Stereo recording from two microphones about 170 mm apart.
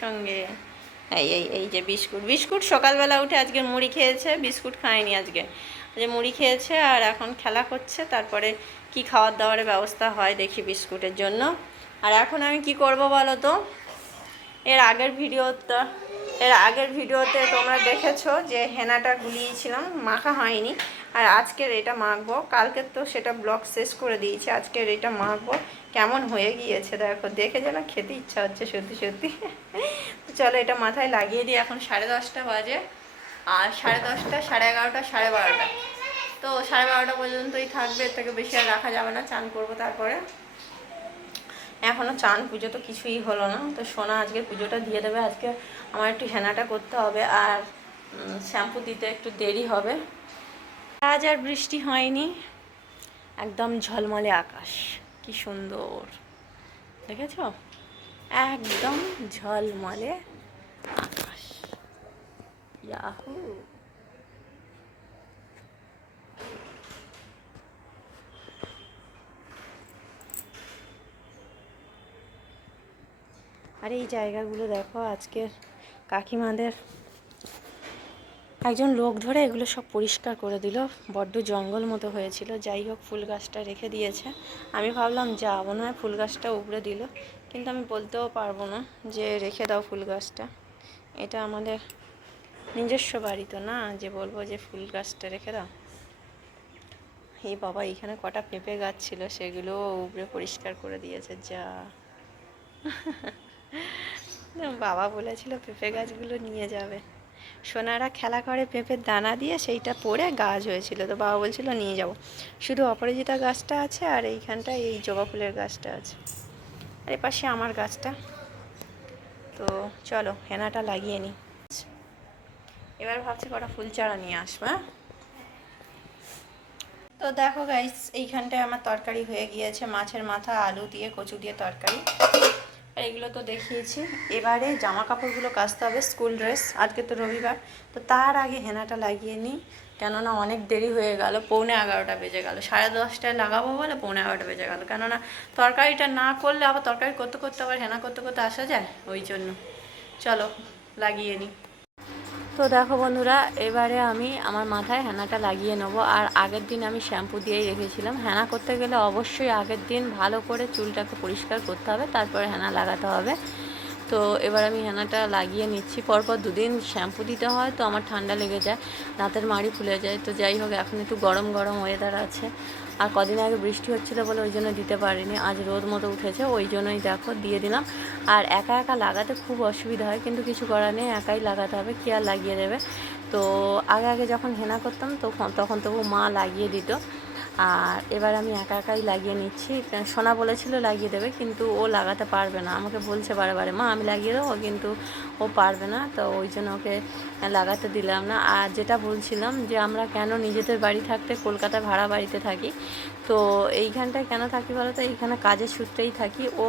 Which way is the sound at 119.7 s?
Centre (ahead or behind).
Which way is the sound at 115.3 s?
5° left (ahead or behind).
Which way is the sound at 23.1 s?
10° left (ahead or behind).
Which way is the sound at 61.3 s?
Centre (ahead or behind).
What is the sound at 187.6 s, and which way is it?
Speech, 20° right (ahead or behind).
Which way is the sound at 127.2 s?
Centre (ahead or behind).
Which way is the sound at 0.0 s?
15° left (ahead or behind).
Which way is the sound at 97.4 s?
15° left (ahead or behind).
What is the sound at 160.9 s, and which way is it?
A woman's voice, 10° right (ahead or behind).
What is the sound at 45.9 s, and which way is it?
A woman's voice, 15° left (ahead or behind).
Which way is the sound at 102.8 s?
5° left (ahead or behind).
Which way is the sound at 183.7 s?
15° right (ahead or behind).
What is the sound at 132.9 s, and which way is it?
A woman's voice, 10° left (ahead or behind).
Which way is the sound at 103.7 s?
Centre (ahead or behind).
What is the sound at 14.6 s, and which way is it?
Speech, 15° left (ahead or behind).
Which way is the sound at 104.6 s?
Centre (ahead or behind).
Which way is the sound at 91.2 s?
5° right (ahead or behind).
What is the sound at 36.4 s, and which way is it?
A woman's voice, 5° left (ahead or behind).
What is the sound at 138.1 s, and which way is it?
A woman's voice, 10° left (ahead or behind).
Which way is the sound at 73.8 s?
Centre (ahead or behind).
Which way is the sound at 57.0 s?
35° left (ahead or behind).